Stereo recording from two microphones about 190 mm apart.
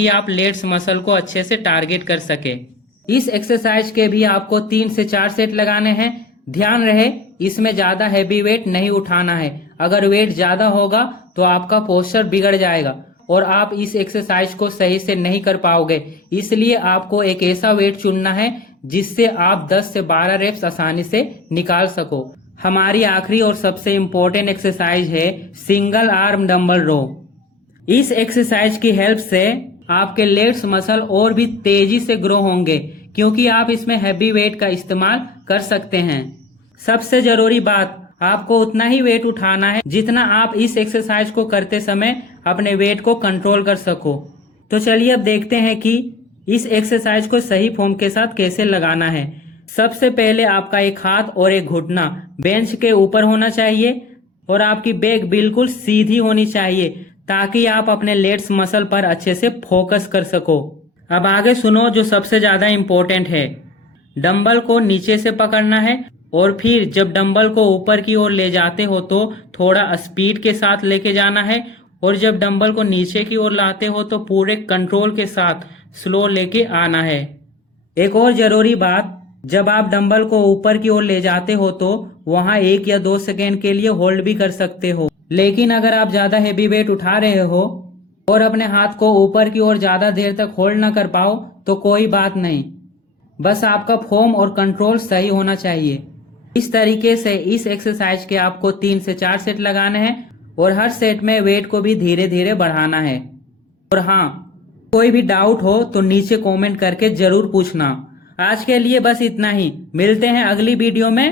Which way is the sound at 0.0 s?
70° left (ahead or behind).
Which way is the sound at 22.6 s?
50° left (ahead or behind).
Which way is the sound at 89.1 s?
50° left (ahead or behind).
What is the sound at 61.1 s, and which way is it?
Speech, 90° left.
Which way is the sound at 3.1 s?
55° left (ahead or behind).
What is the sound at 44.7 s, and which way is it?
Speech, 45° left (ahead or behind).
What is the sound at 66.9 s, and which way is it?
Speech, 90° left.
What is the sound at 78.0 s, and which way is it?
A man's voice, 55° left (ahead or behind).